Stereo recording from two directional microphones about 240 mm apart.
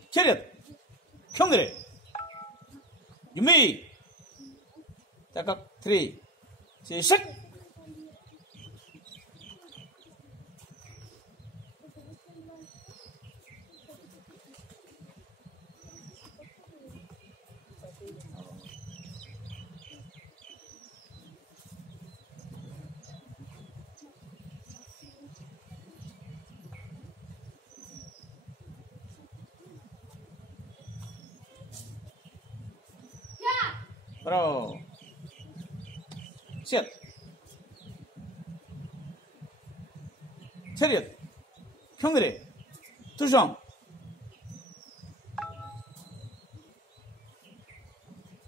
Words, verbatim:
차렷! 형들의 준비! 딱각 쓰리 시작! 바로 셋 차렷 형들의 투정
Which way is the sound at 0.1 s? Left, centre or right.
Centre.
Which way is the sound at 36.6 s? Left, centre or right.
Left.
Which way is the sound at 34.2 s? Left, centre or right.
Centre.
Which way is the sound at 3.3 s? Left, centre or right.
Centre.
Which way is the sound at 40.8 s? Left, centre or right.
Centre.